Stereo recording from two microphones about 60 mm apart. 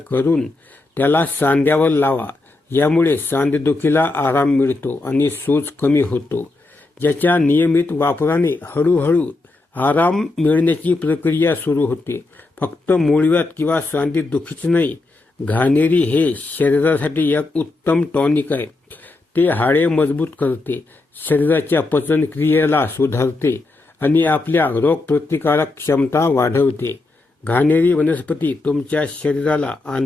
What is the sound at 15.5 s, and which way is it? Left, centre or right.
Speech, left.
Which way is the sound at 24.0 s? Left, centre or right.
Left.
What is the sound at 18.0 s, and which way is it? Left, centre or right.
Speech, left.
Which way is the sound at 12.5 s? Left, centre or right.
Left.